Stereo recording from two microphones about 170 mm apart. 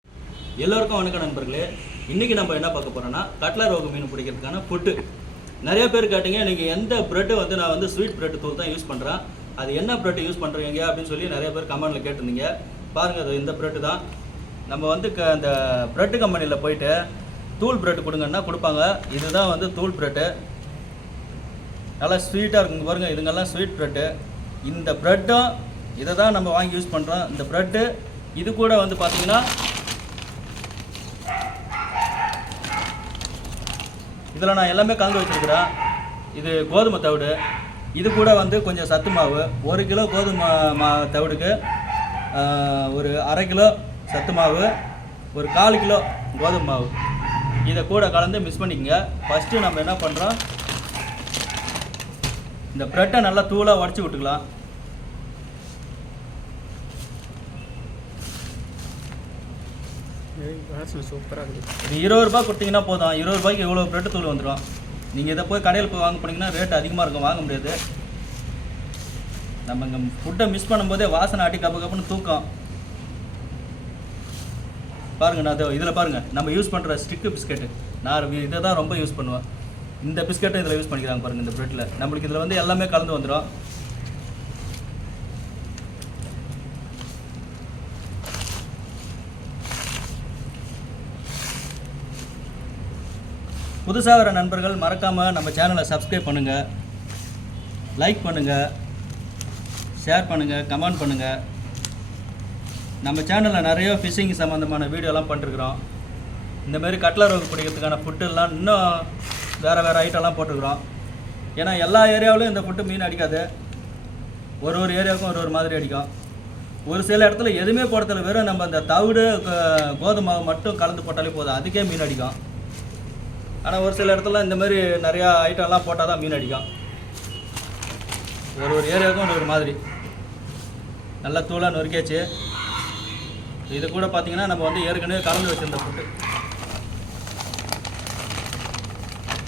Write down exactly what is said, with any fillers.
எல்லோருக்கும் வணக்கம் நண்பர்களே. இன்றைக்கி நம்ம என்ன பார்க்க போகிறோன்னா கட்லா ரோகு மீன் பிடிக்கிறதுக்கான ஃபுட்டு. நிறைய பேர் கேட்டிங்க, நீங்கள் எந்த ப்ரெட்டு வந்து நான் வந்து ஸ்வீட் ப்ரெட் தூள் தான் யூஸ் பண்ணுறேன், அது என்ன ப்ரெட்டு யூஸ் பண்ணுறீங்க அப்படின்னு சொல்லி நிறைய பேர் கமெண்டில் கேட்டிருந்தீங்க. பாருங்கள், அது இந்த ப்ரெட்டு தான். நம்ம வந்து க அந்த ப்ரெட்டு கம்பெனியில் போயிட்டு தூள் ப்ரெட்டு கொடுங்கன்னா கொடுப்பாங்க. இதுதான் வந்து தூள் ப்ரெட்டு, நல்லா ஸ்வீட்டாக இருக்குங்க. பாருங்கள், இதுங்கெல்லாம் ஸ்வீட் ப்ரெட்டு. இந்த ப்ரெட்டும் இதை தான் நம்ம வாங்கி யூஸ் பண்ணுறோம். இந்த ப்ரெட்டு இது கூட வந்து பார்த்திங்கன்னா இதில் நான் எல்லாமே கலந்து வச்சுருக்கிறேன். இது கோதுமை தவிடு, இது கூட வந்து கொஞ்சம் சத்து மாவு. ஒரு கிலோ கோதுமை மா தவிடுக்கு ஒரு அரை கிலோ சத்து மாவு, ஒரு கால் கிலோ கோதுமை மாவு, இதை கூட கலந்து மிக்ஸ் பண்ணிக்கங்க. ஃபஸ்ட்டு நம்ம என்ன பண்ணுறோம், இந்த ப்ரெட்டை நல்லா தூளாக உடச்சி விட்டுக்கலாம். சூப்பராக இருக்குது. இது இருபது ரூபா கொடுத்தீங்கன்னா போதும். இருபது ரூபாய்க்கு எவ்வளோ ப்ரெட்டு தூள் வந்துடும். நீங்கள் இதை போய் கடையில் போய் வாங்க போனீங்கன்னா ரேட் அதிகமாக இருக்கும், வாங்க முடியாது. நம்ம இங்கே ஃபுட்டை மிஸ் பண்ணும்போதே வாசனை ஆட்டி கப்பு கப்புன்னு தூக்கம். பாருங்கள், நான் அதை இதில் பாருங்கள், நம்ம யூஸ் பண்ணுற ஸ்டிக்கு பிஸ்கெட்டு, நான் இதை தான் ரொம்ப யூஸ் பண்ணுவேன். இந்த பிஸ்கெட்டை இதில் யூஸ் பண்ணிக்கிறாங்க பாருங்கள். இந்த ப்ரெட்டில் நம்மளுக்கு இதில் வந்து எல்லாமே கலந்து வந்துடும். புதுசாக வர நண்பர்கள் மறக்காமல் நம்ம சேனலை சப்ஸ்கிரைப் பண்ணுங்கள், லைக் பண்ணுங்கள், ஷேர் பண்ணுங்கள், கமெண்ட் பண்ணுங்கள். நம்ம சேனலில் நிறைய ஃபிஷ்ஷிங் சம்மந்தமான வீடியோலாம் பண்ணிருக்கிறோம். இந்தமாரி கட்லா ரோகு பிடிக்கிறதுக்கான ஃபுட்டுலாம் இன்னும் வேறு வேறு ஐட்டம்லாம் போட்டுருக்குறோம். ஏன்னா எல்லா ஏரியாவிலும் இந்த ஃபுட்டு மீன் அடிக்காது, ஒரு ஒரு ஏரியாவுக்கும் ஒரு ஒரு மாதிரி அடிக்கும். ஒரு சில இடத்துல எதுவுமே போடுறதில்ல, வெறும் நம்ம அந்த தவிடு கோதுமை மாவு மட்டும் கலந்து போட்டாலே போதும், அதுக்கே மீன் அடிக்கும். ஆனால் ஒரு சில இடத்துல இந்த மாதிரி நிறையா ஐட்டம்லாம் போட்டால் தான் மீன் அடிக்கும். ஒரு ஒரு ஏரியாவுக்கும் ஒரு மாதிரி நல்லா தூளாக நொறுக்கியாச்சு. இது கூட பார்த்திங்கன்னா நம்ம வந்து ஏற்கனவே கலந்து வச்சுருந்த ஃபுட்டு.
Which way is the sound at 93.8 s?
10° left (ahead or behind).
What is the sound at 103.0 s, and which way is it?
A man's voice, 10° left (ahead or behind).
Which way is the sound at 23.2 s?
20° left (ahead or behind).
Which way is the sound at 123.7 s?
5° left (ahead or behind).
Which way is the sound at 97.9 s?
15° left (ahead or behind).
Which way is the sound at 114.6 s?
15° left (ahead or behind).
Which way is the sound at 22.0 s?
20° left (ahead or behind).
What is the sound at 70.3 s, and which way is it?
Speech, 5° left (ahead or behind).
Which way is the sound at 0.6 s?
15° left (ahead or behind).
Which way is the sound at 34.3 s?
15° left (ahead or behind).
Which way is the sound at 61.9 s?
10° left (ahead or behind).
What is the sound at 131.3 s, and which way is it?
Speech, centre (ahead or behind).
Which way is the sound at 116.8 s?
10° left (ahead or behind).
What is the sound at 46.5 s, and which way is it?
A man's voice, 10° left (ahead or behind).